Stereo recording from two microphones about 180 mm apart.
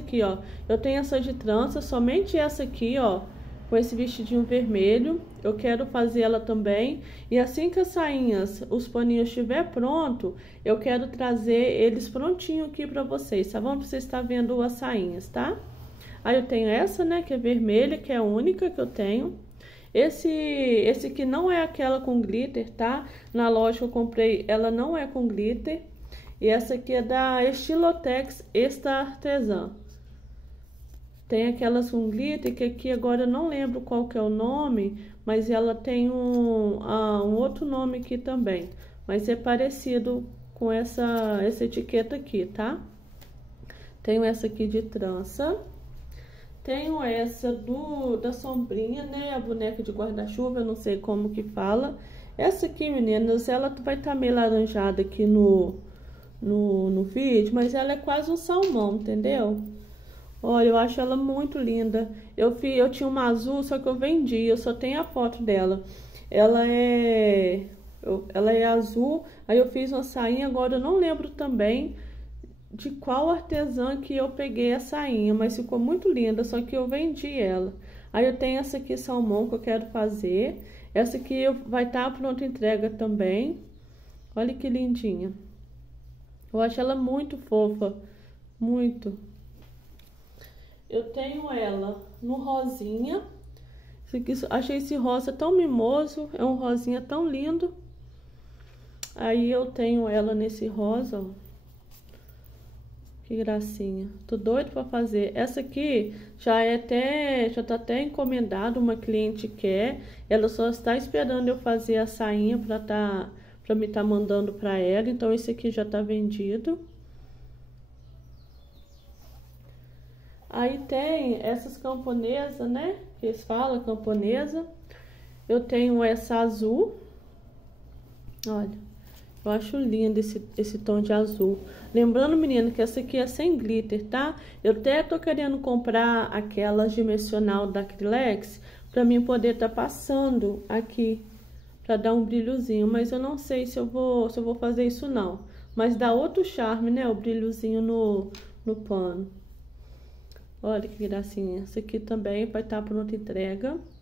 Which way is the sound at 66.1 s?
15° right (ahead or behind).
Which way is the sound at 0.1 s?
5° right (ahead or behind).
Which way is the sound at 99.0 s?
10° right (ahead or behind).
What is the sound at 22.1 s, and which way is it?
Speech, centre (ahead or behind).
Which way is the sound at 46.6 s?
10° left (ahead or behind).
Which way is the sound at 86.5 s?
10° right (ahead or behind).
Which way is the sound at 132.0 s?
5° left (ahead or behind).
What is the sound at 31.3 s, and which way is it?
Speech, 10° right (ahead or behind).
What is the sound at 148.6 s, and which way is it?
Speech, 15° right (ahead or behind).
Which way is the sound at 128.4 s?
Centre (ahead or behind).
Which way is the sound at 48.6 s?
20° right (ahead or behind).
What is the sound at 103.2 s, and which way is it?
A woman's voice, 5° left (ahead or behind).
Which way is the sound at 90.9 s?
30° right (ahead or behind).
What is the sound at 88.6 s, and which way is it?
Speech, 10° right (ahead or behind).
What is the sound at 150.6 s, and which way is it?
A woman's voice, centre (ahead or behind).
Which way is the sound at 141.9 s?
Centre (ahead or behind).